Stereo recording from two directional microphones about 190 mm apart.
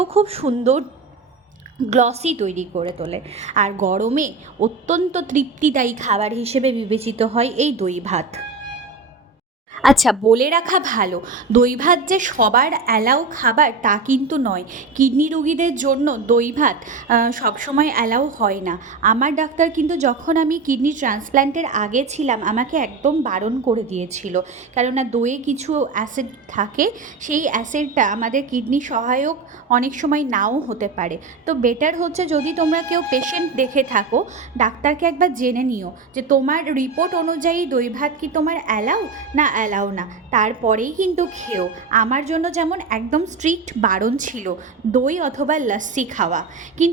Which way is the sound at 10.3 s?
50° right (ahead or behind).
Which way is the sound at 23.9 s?
35° right (ahead or behind).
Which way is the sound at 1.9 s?
35° right (ahead or behind).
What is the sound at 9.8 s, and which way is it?
Speech, centre (ahead or behind).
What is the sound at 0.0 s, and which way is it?
A woman's voice, 30° right (ahead or behind).